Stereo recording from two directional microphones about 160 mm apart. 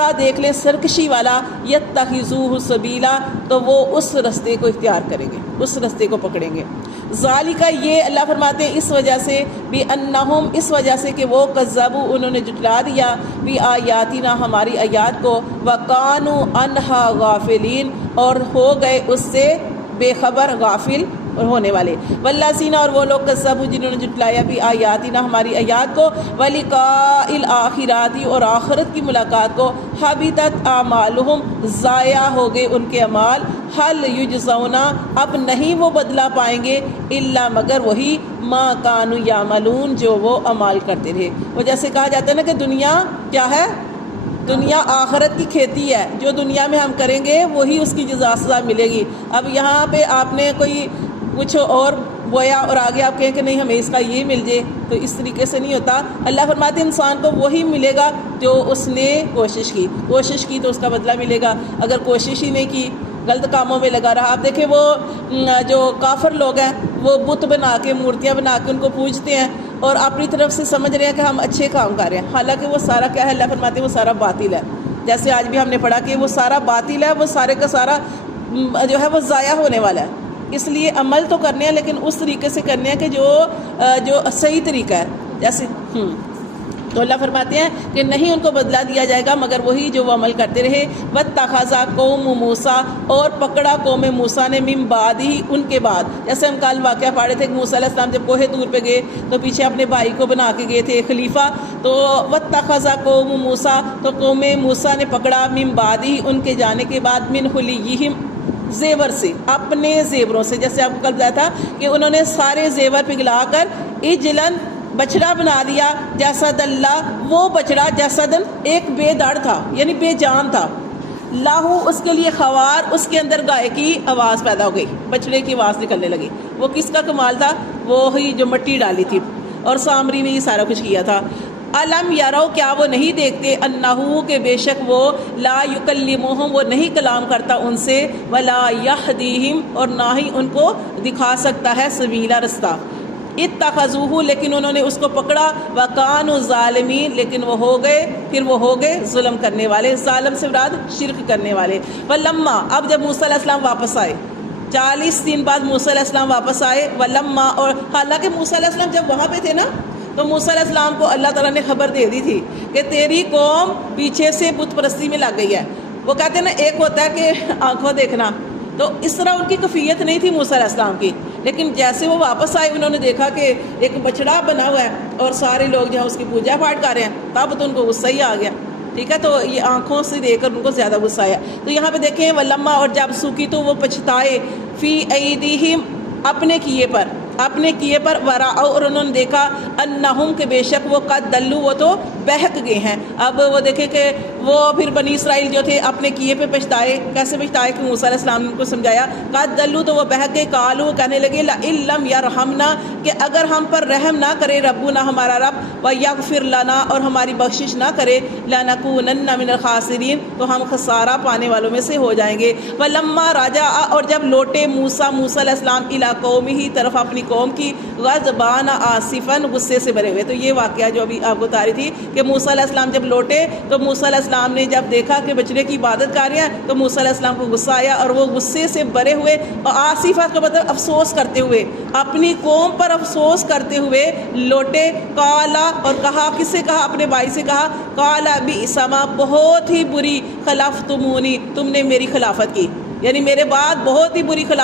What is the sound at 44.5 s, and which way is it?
A woman's voice, 35° left (ahead or behind).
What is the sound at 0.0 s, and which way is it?
A woman's voice, 40° left (ahead or behind).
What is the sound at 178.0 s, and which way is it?
A man's voice, 40° left (ahead or behind).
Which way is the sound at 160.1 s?
40° left (ahead or behind).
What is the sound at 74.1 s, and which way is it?
A woman's voice, 30° left (ahead or behind).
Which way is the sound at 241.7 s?
40° left (ahead or behind).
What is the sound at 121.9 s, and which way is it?
A woman's voice, 30° left (ahead or behind).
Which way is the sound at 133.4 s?
35° left (ahead or behind).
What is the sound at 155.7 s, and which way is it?
A man's voice, 35° left (ahead or behind).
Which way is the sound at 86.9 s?
40° left (ahead or behind).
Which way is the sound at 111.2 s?
35° left (ahead or behind).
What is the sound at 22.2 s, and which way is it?
A woman's voice, 40° left (ahead or behind).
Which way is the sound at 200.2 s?
35° left (ahead or behind).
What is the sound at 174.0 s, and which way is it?
A man's voice, 50° left (ahead or behind).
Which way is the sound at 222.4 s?
35° left (ahead or behind).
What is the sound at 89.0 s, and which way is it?
Speech, 40° left (ahead or behind).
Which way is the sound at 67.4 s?
30° left (ahead or behind).